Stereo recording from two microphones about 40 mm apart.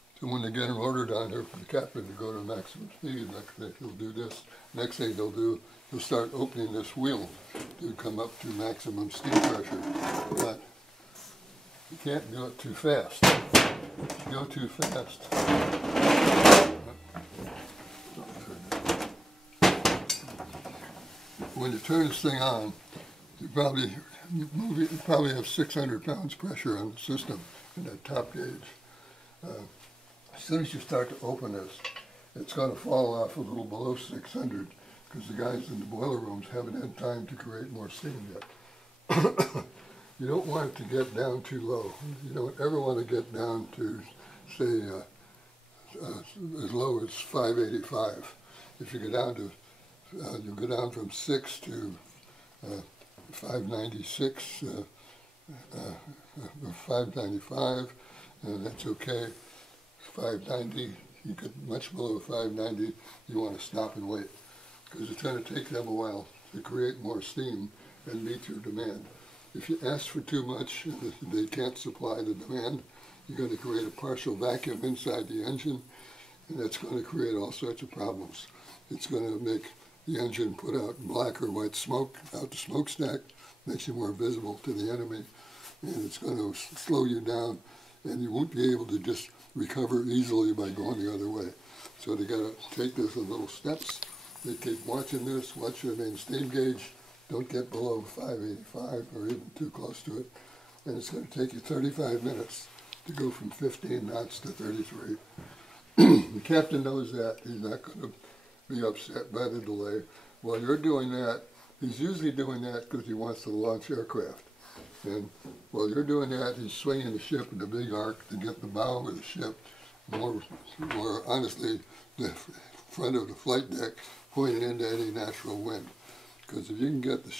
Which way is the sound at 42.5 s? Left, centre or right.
Centre.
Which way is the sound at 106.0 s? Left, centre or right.
Left.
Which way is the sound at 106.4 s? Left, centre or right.
Centre.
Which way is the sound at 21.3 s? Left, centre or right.
Centre.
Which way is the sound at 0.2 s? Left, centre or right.
Left.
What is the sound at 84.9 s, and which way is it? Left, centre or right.
Speech, centre.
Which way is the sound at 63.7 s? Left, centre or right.
Left.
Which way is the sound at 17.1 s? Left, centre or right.
Centre.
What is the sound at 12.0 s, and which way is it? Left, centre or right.
Speech, centre.